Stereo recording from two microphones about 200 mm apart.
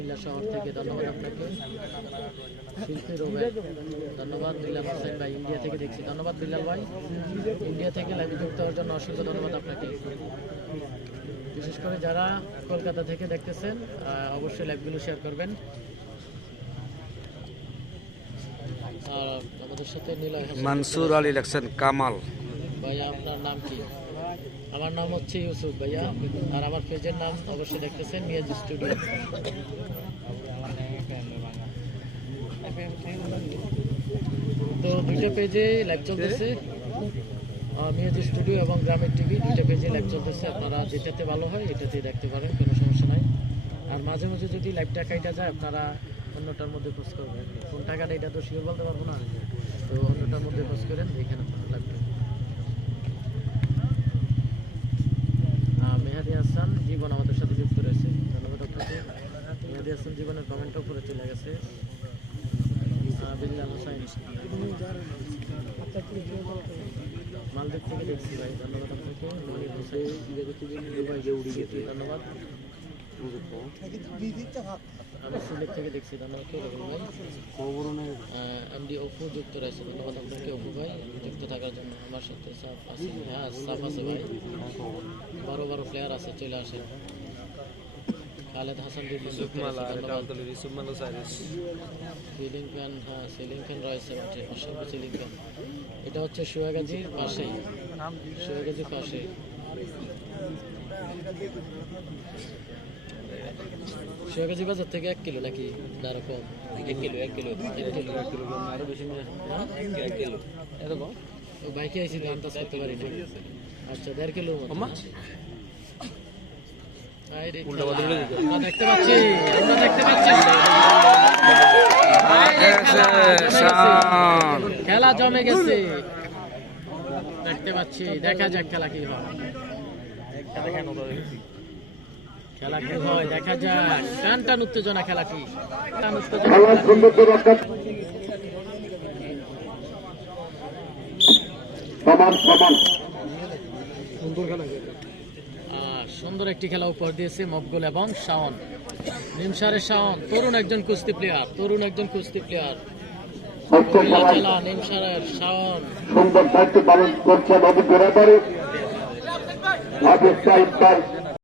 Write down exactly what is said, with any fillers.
শহর থেকে ধন্যবাদ আপনাকে। শিল্পী রোবেল ধন্যবাদ। বিলাল হোসেন ভাই ইন্ডিয়া থেকে দেখছি, ধন্যবাদ বিলাল ভাই ইন্ডিয়া থেকে লাইভে যুক্ত হওয়ার জন্য অসংখ্য ধন্যবাদ আপনাকে। বিশেষ করে যারা কলকাতা থেকে দেখতেছেন অবশ্যই লাইভগুলো শেয়ার করবেন। আর আমাদের সাথে নিলয় মানসুর আলী লেখছেন কামাল। ভাইয়া আপনার নাম কি? আমার নাম হচ্ছে ইউসুফ ভাইয়া, আর আমার পেজের নাম অবশ্যই দেখতেছেন মিয়াজ স্টুডিও। তো দুইটা পেজে লাইভ চলতেছে, মিয়াজ স্টুডিও এবং গ্রামের টিভি দুইটা পেজে লাইভ চলতেছে। আপনারা যেটাতে ভালো হয় এটাতেই দেখতে পারেন, কোনো সমস্যা নাই। আর মাঝে মাঝে যদি লাইভটা কাইটা যায় আপনারা অন্যটার মধ্যে খোঁজ করবেন। কোন টাকাটা এটা তো শিওর বলতে পারবো না, তো অন্যটার মধ্যে খোঁজ করেন দেখেন আপনারা লাইভটা। মেহাদি হাসান জীবন আমাদের সাথে যুক্ত রয়েছে, ধন্যবাদ আপনাকে। মেহাদি হাসান জীবনের কমেন্টও করে চলে গেছে। বিল্লাল হোসাইন মালদ্বীপ থেকে দেখছি ভাই, ধন্যবাদ আপনাকে। মনির হোসেন ধন্যবাদ। আমি সিলেট থেকে দেখছি, ধন্যবাদ ভাই। এমডি অপু যুক্ত রয়েছে, ধন্যবাদ আপনাকে অপু ভাই যুক্ত থাকার জন্য আমার সাথে। সাফ আছে, হ্যাঁ সাফ আছে ভাই, বড় বড় প্লেয়ার আছে, চলে আসে। খালেদ হাসান সিলিং ফ্যান, হ্যাঁ সিলিং ফ্যান রয়েছে মাঠে, অসংখ্য সিলিং ফ্যান। এটা হচ্ছে সোয়াগাজীর পাশেই, সোয়াগাজীর পাশে। সোয়াগাজী বাজার থেকে এক কিলো নাকি না এরকম? এক কিলো এক কিলো এক কিলো এক কিলো আরো বেশি এক কিলো এরকম। বাইকে আইসি আন্দাজ করতে পারি না। আচ্ছা দেড় কিলো দেখতে পাচ্ছি, আমরা দেখতে পাচ্ছি খেলা জমে গেছে, দেখতে পাচ্ছি। দেখা যাক খেলা কি হয়, খেলা কি হয় দেখা যাক। টান টান উত্তেজনা, খেলা কি টান উত্তেজনা। সুন্দর একটি খেলা উপহার দিয়েছে মফগুল এবং শাওন। নিমসারের শাওন তরুণ একজন কুস্তি প্লেয়ার, তরুণ একজন কুস্তি প্লেয়ার। খেলা নিমসারের শাওন সুন্দর দায়িত্ব পালন করছে।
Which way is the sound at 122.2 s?
60° right (ahead or behind).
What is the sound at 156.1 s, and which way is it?
Speech, 30° left (ahead or behind).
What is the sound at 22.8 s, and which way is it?
Speech, 50° right (ahead or behind).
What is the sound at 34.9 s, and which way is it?
Speech, 45° right (ahead or behind).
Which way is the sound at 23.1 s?
50° right (ahead or behind).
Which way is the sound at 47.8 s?
65° right (ahead or behind).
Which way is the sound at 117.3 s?
50° right (ahead or behind).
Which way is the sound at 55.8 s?
65° right (ahead or behind).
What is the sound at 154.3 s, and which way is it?
A man's voice, 50° right (ahead or behind).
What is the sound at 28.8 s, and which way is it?
Speech, 30° left (ahead or behind).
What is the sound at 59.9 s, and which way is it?
Speech, 65° right (ahead or behind).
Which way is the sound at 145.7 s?
60° right (ahead or behind).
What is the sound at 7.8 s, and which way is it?
Speech, 55° right (ahead or behind).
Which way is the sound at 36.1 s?
25° right (ahead or behind).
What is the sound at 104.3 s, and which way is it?
Speech, 55° right (ahead or behind).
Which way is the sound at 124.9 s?
60° right (ahead or behind).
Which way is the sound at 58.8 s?
50° right (ahead or behind).